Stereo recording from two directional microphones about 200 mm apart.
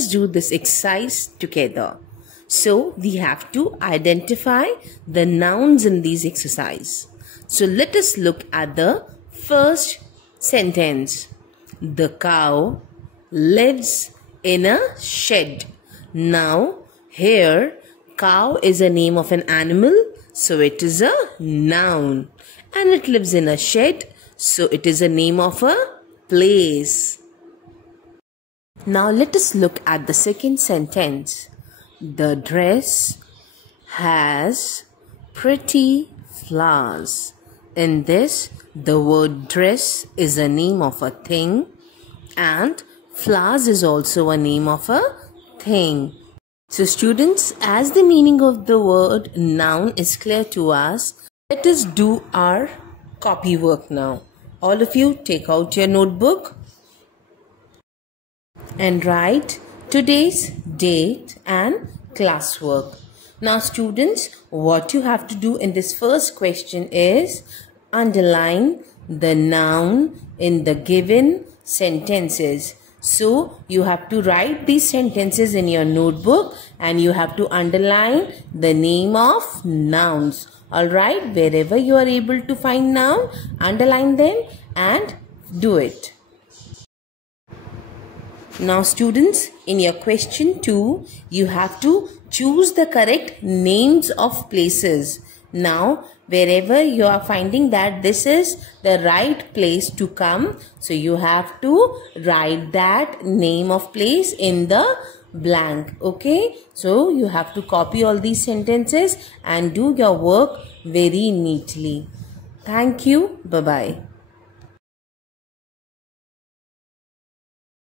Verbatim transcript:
let's do this exercise together. So we have to identify the nouns in these exercise. So let us look at the first sentence. The cow lives in a shed. Now here cow is a name of an animal, so it is a noun, and it lives in a shed, so it is a name of a place. Now let us look at the second sentence. The dress has pretty flowers. In this, the word dress is a name of a thing, and flowers is also a name of a thing. So students, as the meaning of the word noun is clear to us, let us do our copy work now. All of you take out your notebook and write today's date and classwork. Now students, what you have to do in this first question is underline the noun in the given sentences. So you have to write these sentences in your notebook and you have to underline the name of nouns. Alright, wherever you are able to find noun, underline them and do it. Now students, in your question two, you have to choose the correct names of places. Now, wherever you are finding that this is the right place to come, so you have to write that name of place in the blank. Okay, so you have to copy all these sentences and do your work very neatly. Thank you. Bye-bye.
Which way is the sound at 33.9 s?
40° left (ahead or behind).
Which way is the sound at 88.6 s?
35° left (ahead or behind).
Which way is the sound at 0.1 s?
40° left (ahead or behind).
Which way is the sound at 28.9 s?
35° left (ahead or behind).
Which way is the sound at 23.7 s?
45° left (ahead or behind).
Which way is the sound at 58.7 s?
35° left (ahead or behind).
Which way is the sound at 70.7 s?
35° left (ahead or behind).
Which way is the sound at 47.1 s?
40° left (ahead or behind).